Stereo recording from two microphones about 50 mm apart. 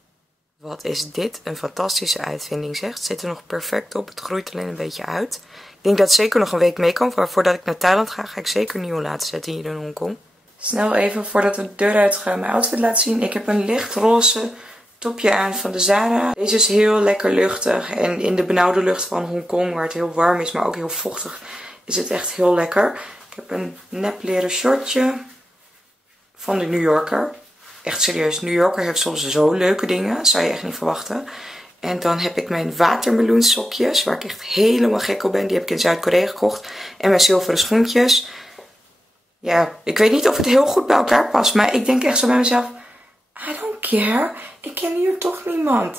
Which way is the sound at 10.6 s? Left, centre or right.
Right.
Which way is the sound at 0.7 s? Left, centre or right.
Centre.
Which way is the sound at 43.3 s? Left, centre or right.
Right.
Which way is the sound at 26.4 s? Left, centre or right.
Centre.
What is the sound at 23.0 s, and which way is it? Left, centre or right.
Speech, centre.